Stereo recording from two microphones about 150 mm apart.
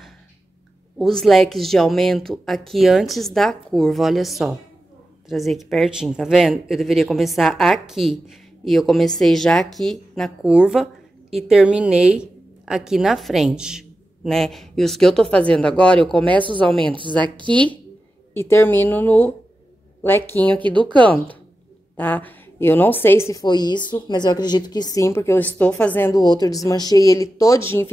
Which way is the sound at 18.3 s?
15° left (ahead or behind).